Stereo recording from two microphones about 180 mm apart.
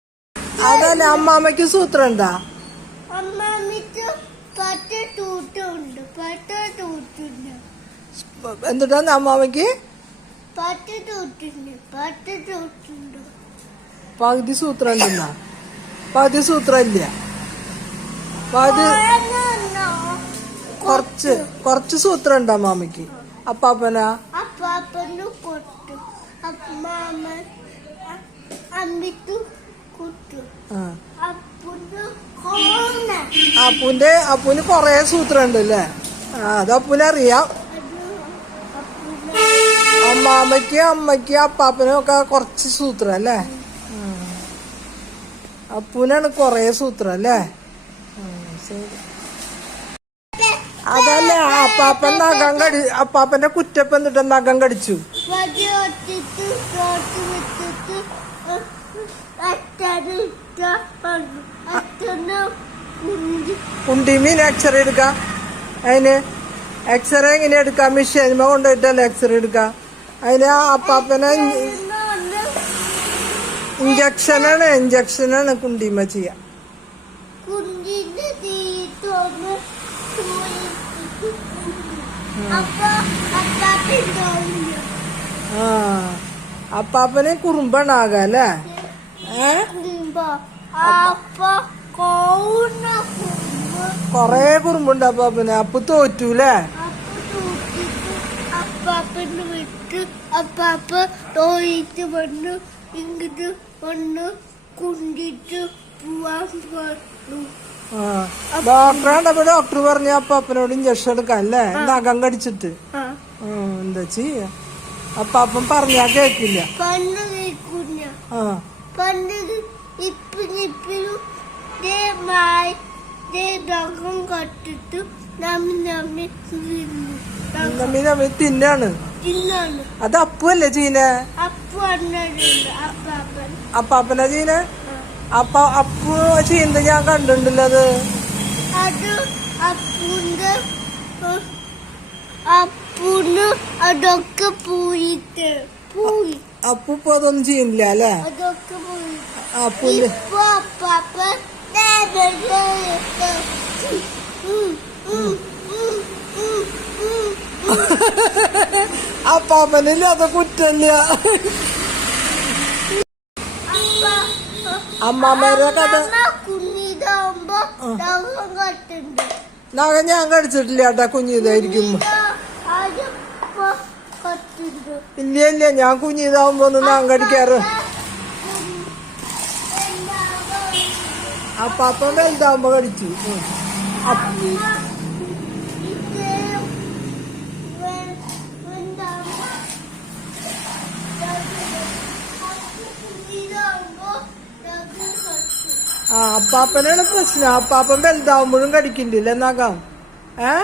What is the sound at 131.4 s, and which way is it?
Speech, 10° left (ahead or behind).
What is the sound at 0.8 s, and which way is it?
Speech, 15° right (ahead or behind).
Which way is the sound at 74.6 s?
Centre (ahead or behind).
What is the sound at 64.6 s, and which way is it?
Speech, centre (ahead or behind).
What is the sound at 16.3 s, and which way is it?
A child's voice, 15° left (ahead or behind).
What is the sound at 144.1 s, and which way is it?
Speech, centre (ahead or behind).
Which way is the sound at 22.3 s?
Centre (ahead or behind).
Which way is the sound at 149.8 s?
20° left (ahead or behind).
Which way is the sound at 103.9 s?
15° left (ahead or behind).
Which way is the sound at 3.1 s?
20° left (ahead or behind).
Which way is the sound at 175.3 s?
5° left (ahead or behind).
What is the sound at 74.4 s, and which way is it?
Speech, 15° left (ahead or behind).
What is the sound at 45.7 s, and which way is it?
Speech, 10° right (ahead or behind).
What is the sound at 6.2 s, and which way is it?
A child's voice, 10° left (ahead or behind).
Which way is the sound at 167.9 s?
15° left (ahead or behind).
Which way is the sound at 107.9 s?
5° right (ahead or behind).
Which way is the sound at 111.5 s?
Centre (ahead or behind).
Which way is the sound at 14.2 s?
10° right (ahead or behind).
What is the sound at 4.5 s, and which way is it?
A child's voice, 15° left (ahead or behind).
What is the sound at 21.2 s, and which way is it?
A woman's voice, centre (ahead or behind).